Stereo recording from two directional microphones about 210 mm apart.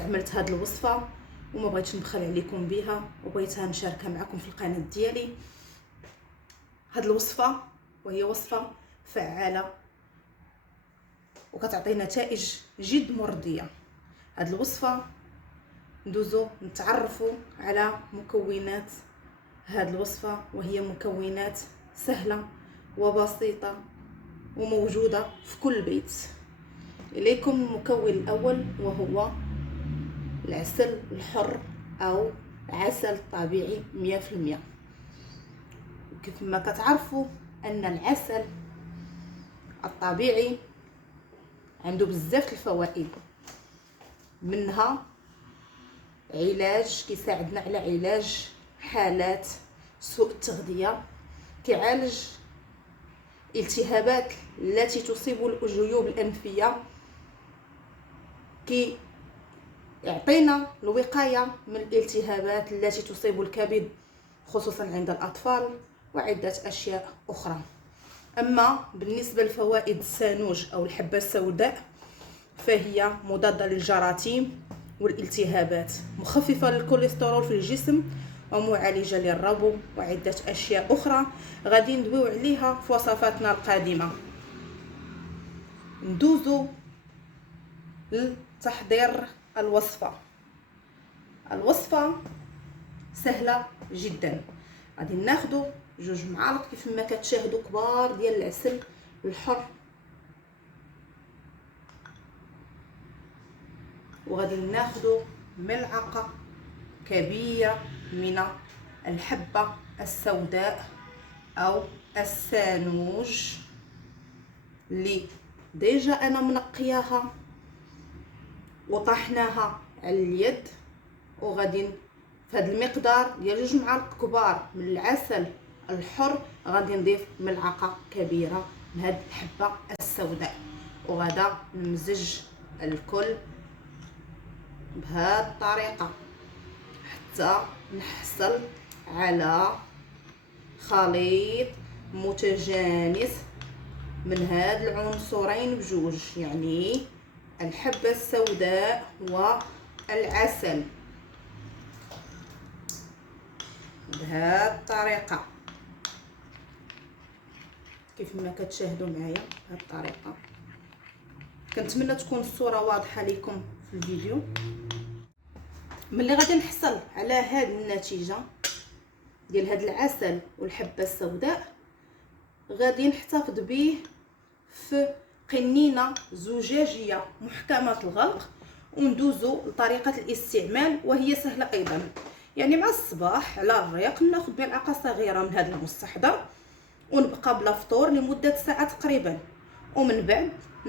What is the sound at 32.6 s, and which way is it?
A woman's voice, 40° left (ahead or behind).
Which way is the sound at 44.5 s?
45° left (ahead or behind).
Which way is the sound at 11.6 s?
50° left (ahead or behind).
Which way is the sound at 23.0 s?
45° left (ahead or behind).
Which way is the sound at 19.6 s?
40° left (ahead or behind).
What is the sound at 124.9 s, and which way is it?
A woman's voice, 50° left (ahead or behind).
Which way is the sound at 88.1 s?
50° left (ahead or behind).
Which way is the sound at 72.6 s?
40° left (ahead or behind).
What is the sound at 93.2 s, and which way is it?
Speech, 50° left (ahead or behind).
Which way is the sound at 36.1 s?
45° left (ahead or behind).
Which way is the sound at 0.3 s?
40° left (ahead or behind).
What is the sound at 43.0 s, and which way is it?
A woman's voice, 45° left (ahead or behind).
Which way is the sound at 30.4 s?
40° left (ahead or behind).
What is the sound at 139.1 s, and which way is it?
A woman's voice, 50° left (ahead or behind).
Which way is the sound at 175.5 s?
50° left (ahead or behind).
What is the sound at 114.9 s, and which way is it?
A woman's voice, 55° left (ahead or behind).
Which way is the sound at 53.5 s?
45° left (ahead or behind).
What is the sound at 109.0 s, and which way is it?
A woman's voice, 55° left (ahead or behind).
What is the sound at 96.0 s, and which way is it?
A woman's voice, 50° left (ahead or behind).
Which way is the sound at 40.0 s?
45° left (ahead or behind).